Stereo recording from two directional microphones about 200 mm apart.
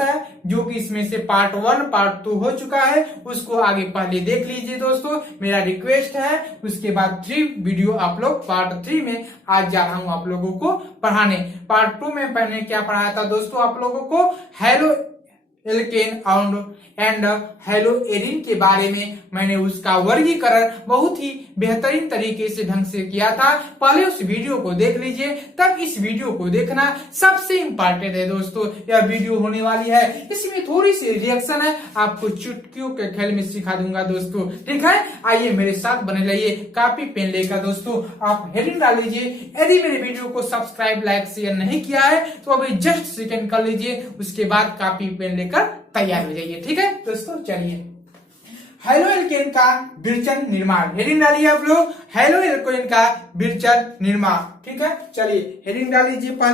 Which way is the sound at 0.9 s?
5° left (ahead or behind).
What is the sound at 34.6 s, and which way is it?
Speech, 10° left (ahead or behind).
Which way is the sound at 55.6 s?
50° left (ahead or behind).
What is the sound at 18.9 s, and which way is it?
A woman's voice, 10° left (ahead or behind).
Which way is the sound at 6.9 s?
5° right (ahead or behind).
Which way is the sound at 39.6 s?
10° left (ahead or behind).